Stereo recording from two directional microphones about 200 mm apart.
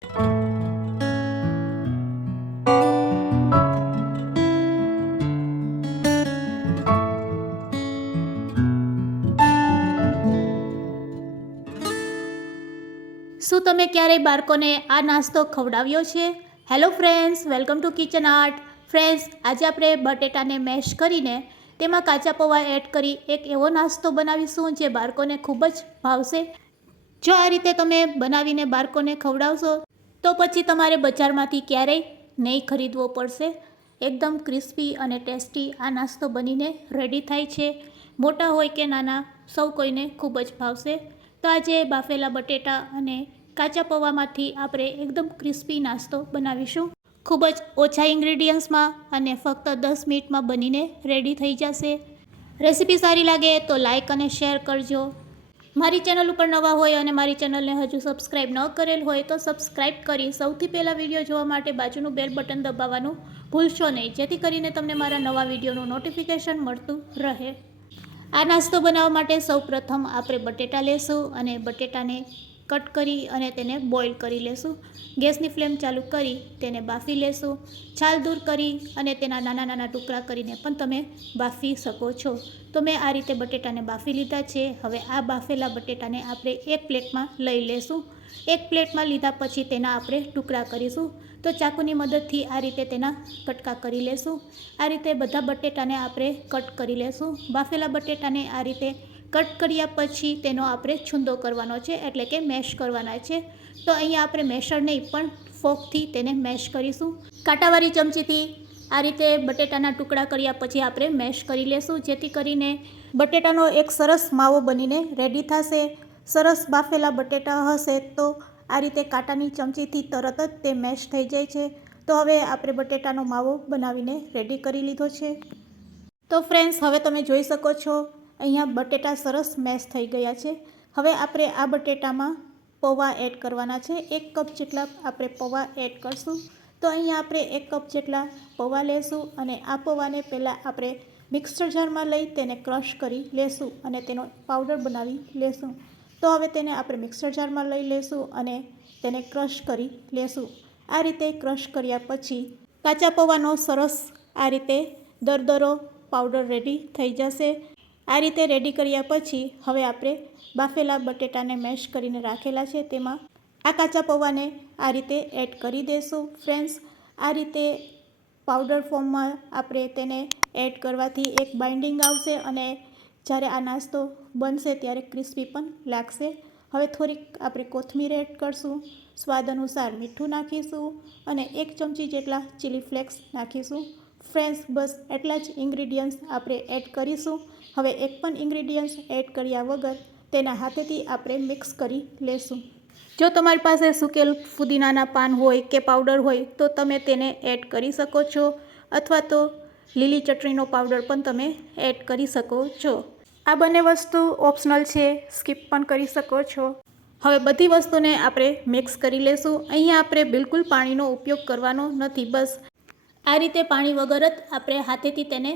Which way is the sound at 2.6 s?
Centre (ahead or behind).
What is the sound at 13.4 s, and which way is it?
A woman's voice, 25° right (ahead or behind).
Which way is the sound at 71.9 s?
35° right (ahead or behind).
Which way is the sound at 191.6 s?
20° right (ahead or behind).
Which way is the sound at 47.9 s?
35° right (ahead or behind).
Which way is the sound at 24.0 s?
25° right (ahead or behind).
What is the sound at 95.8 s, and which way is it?
A woman's voice, 30° right (ahead or behind).